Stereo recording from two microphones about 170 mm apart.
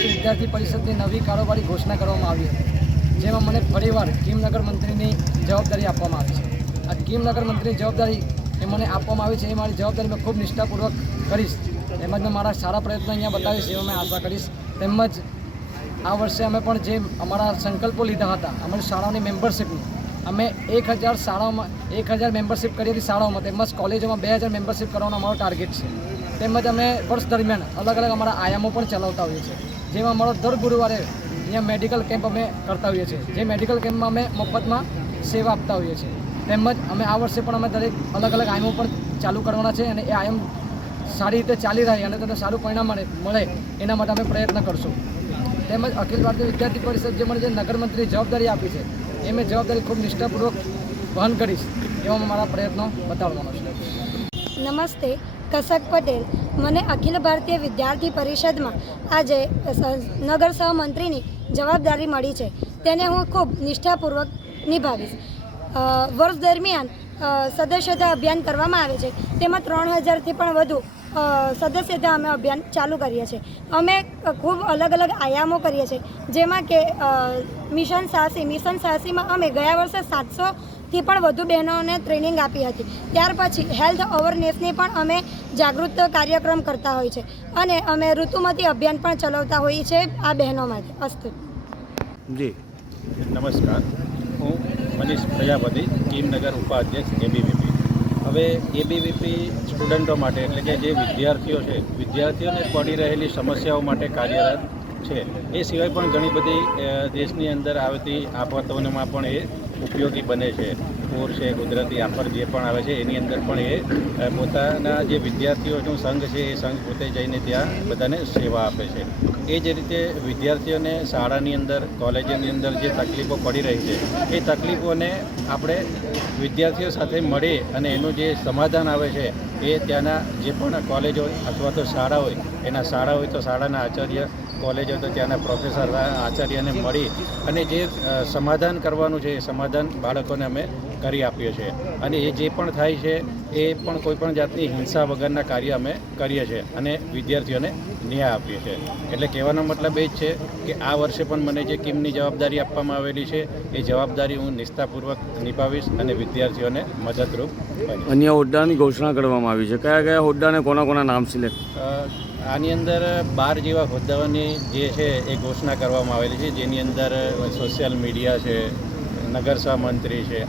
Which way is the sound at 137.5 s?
Centre (ahead or behind).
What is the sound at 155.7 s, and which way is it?
Speech, centre (ahead or behind).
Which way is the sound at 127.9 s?
Centre (ahead or behind).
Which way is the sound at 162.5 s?
Centre (ahead or behind).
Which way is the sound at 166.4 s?
Centre (ahead or behind).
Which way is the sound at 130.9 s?
Centre (ahead or behind).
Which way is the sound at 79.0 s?
40° left (ahead or behind).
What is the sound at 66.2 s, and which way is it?
A woman's voice, 40° left (ahead or behind).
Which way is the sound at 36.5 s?
Centre (ahead or behind).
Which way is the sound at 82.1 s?
40° left (ahead or behind).